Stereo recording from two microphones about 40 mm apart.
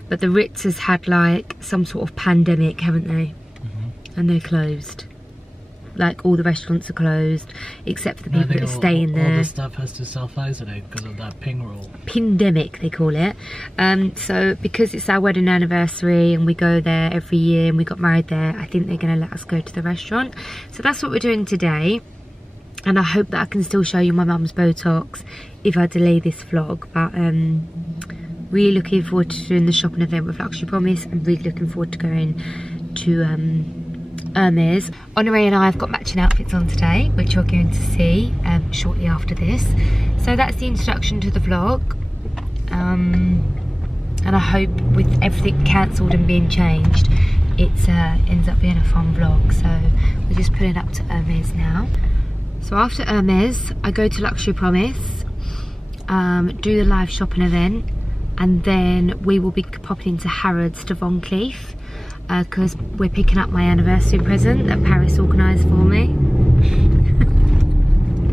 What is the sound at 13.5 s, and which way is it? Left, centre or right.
Speech, centre.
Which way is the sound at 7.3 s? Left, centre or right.
Left.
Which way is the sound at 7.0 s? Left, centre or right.
Centre.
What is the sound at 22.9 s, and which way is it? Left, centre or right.
A woman's voice, centre.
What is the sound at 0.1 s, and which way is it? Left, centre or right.
Speech, centre.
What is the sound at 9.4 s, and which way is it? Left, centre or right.
Speech, right.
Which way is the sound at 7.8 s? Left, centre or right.
Centre.